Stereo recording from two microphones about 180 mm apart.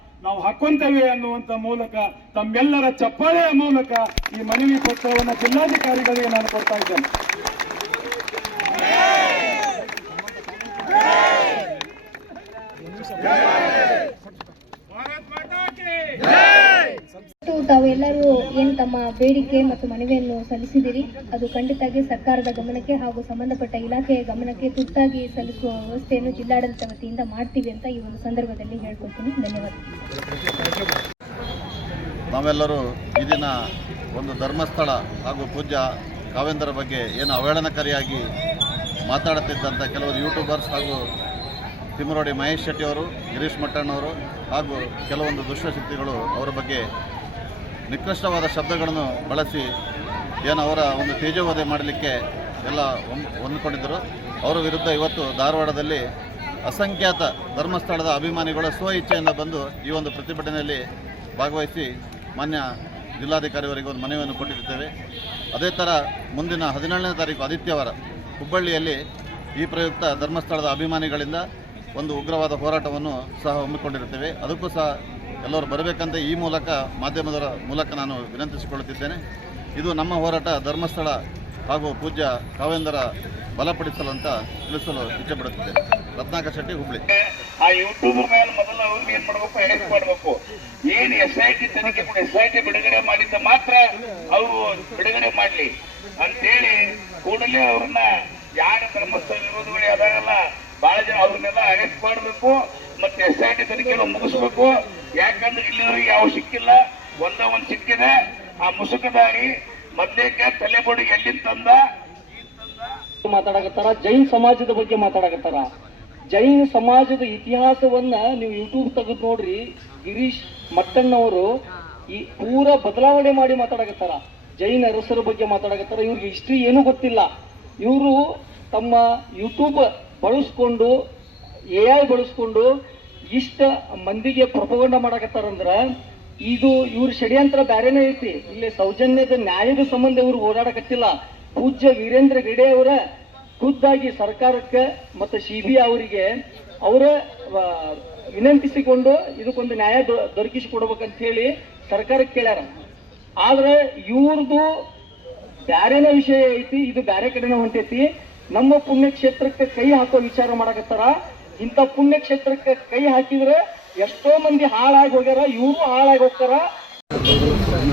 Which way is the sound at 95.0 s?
40° right (ahead or behind).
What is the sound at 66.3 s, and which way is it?
A man's voice, 5° right (ahead or behind).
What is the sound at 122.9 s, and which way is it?
Speech, 45° right (ahead or behind).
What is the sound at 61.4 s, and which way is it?
A man's voice, 5° right (ahead or behind).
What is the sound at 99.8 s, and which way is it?
Speech, 55° right (ahead or behind).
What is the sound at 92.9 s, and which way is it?
Speech, 50° right (ahead or behind).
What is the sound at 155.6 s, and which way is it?
A woman's voice, 50° right (ahead or behind).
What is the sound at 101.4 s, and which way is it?
A woman's voice, 40° right (ahead or behind).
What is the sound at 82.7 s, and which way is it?
Speech, 5° right (ahead or behind).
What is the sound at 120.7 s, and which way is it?
Speech, 45° right (ahead or behind).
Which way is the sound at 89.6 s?
45° right (ahead or behind).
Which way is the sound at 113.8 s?
40° right (ahead or behind).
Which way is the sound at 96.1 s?
45° right (ahead or behind).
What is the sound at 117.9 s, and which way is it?
Speech, 30° right (ahead or behind).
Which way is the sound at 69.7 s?
30° right (ahead or behind).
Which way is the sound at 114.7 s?
50° right (ahead or behind).